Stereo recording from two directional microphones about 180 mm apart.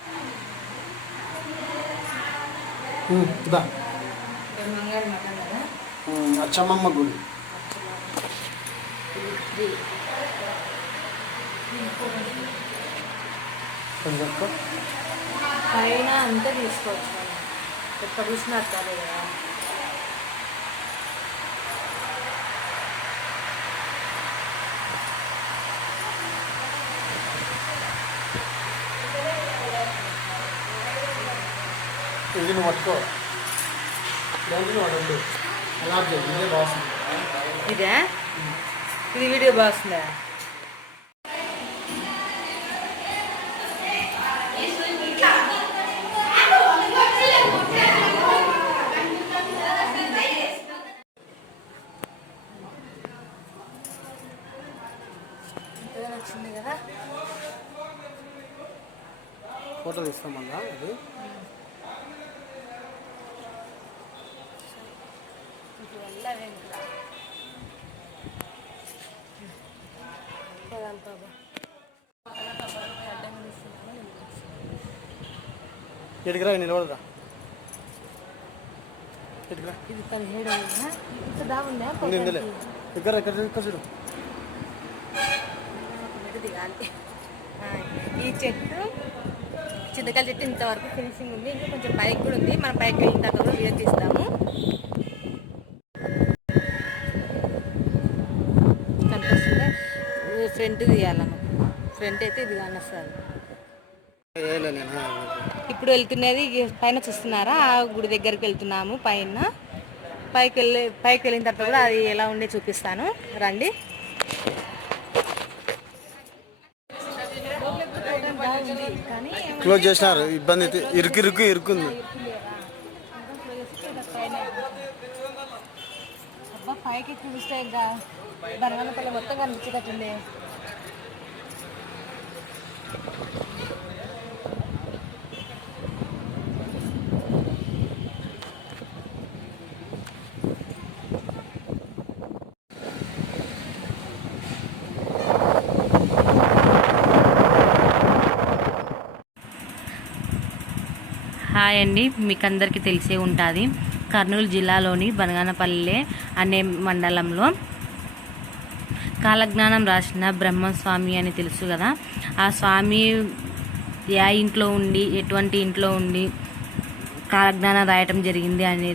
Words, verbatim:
అచ్చమ్మమ్మ గుడి పైన అంతా తీసుకోవచ్చు ఎక్కడ చూసినా అర్థాలే కదా. ఇది నువ్వు పట్టుకో దాంట్లో వాడండి అలా ఇదే బాగుంది. ఇదే ఇది వీడియో బాగుందా? వచ్చింది కదా ఫోటో తీస్తామన్నా. అది ఎటుకురా నిలబడదా ఎటుకురా ఇది పదిహేడు దగ్గర ఎక్కడ చూడు. ఈ చెట్టు చింతకాయల చెట్టు ఇంతవరకు ఫినిషింగ్ ఉంది. ఇంకా కొంచెం పైకి కూడా ఉంది. మనం పైకి వెళ్ళిన తర్వాత వీడియో తీస్తాము. కనిపిస్తుందా? ఫ్రంట్ తీయాలను. ఫ్రంట్ అయితే ఇది కానొస్తుంది. ఇప్పుడు వెళ్తున్నది పైన చూస్తున్నారా? ఆ గుడి దగ్గరికి వెళ్తున్నాము. పైన పైకి వెళ్ళి పైకి వెళ్ళిన తర్వాత కూడా అది ఎలా ఉండే చూపిస్తాను రండి. క్లోజ్ చేసినారు. ఇబ్బంది అయితే ఇరుకు ఇరుకు ఇరుకుంది. పైకి చూస్తే ఇంకా బనగానపల్లి మొత్తం కనిపించేటట్టుంది. హాయ్ అండి, మీకు అందరికీ తెలిసే ఉంటుంది. కర్నూలు జిల్లాలోని బనగానపల్లె అనే మండలంలో కాలజ్ఞానం రాసిన బ్రహ్మస్వామి అని తెలుసు కదా. ఆ స్వామి ఏ ఇంట్లో ఉండి ఎటువంటి ఇంట్లో ఉండి కాలజ్ఞానం రాయటం జరిగింది అనేది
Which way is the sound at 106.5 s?
30° left (ahead or behind).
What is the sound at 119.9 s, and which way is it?
A man's voice, 15° left (ahead or behind).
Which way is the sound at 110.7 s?
15° left (ahead or behind).